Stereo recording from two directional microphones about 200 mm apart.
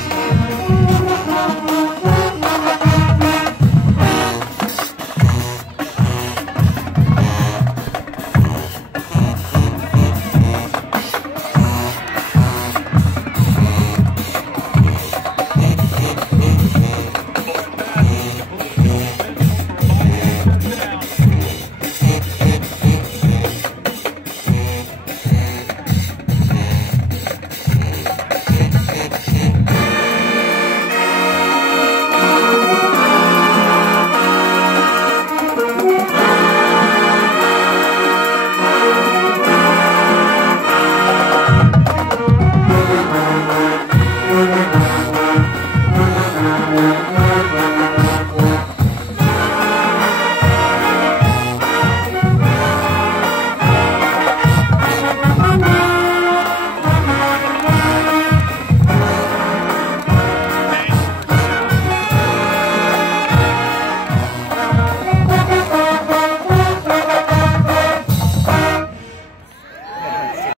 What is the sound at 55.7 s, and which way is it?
Music, 5° left (ahead or behind).